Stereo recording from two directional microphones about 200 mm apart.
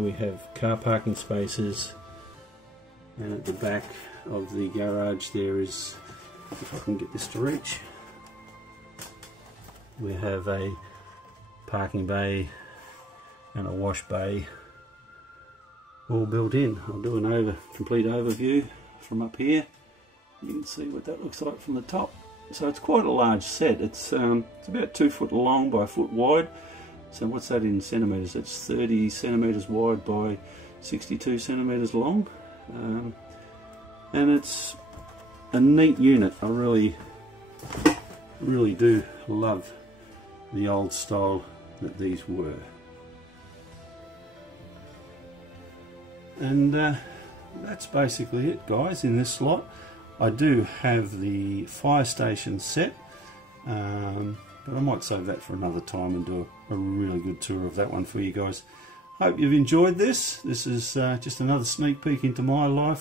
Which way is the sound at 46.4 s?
40° right (ahead or behind).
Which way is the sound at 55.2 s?
40° right (ahead or behind).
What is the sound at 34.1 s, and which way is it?
Speech, 30° right (ahead or behind).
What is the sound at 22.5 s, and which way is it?
Speech, 35° right (ahead or behind).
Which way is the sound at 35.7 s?
25° right (ahead or behind).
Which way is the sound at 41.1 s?
25° right (ahead or behind).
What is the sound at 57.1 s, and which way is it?
Speech, 40° right (ahead or behind).